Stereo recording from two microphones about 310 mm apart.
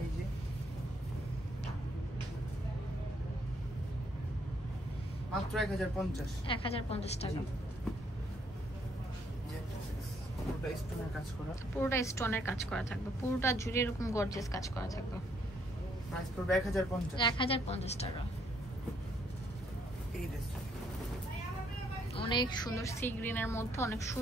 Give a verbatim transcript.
মাত্র এক হাজার পঞ্চাশ এক হাজার পঞ্চাশ টাকা। পুরোটা স্টোনের কাজ করা, পুরোটা স্টোনের কাজ করা থাকবে, পুরোটা জুড়ে এরকম গর্জিয়াস কাজ করা থাকবে। প্রাইস পড়বে এক হাজার পঞ্চাশ এক হাজার পঞ্চাশ টাকা। এই ড্রেস অনেক সুন্দর সি গ্রিনের মধ্যে অনেক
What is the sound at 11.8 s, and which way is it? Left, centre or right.
A woman's voice, centre.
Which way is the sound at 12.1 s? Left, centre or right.
Centre.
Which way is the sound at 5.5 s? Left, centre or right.
Centre.